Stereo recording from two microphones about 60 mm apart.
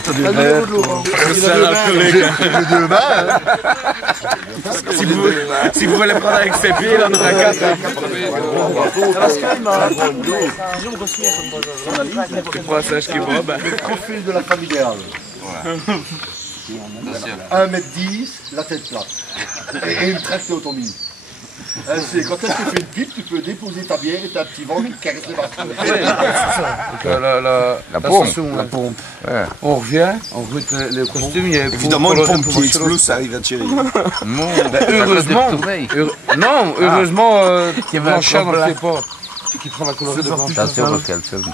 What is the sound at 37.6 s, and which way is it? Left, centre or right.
Speech, right.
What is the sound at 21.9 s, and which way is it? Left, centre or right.
Speech, centre.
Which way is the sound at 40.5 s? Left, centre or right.
Left.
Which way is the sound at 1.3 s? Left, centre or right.
Right.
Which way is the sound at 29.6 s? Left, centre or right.
Right.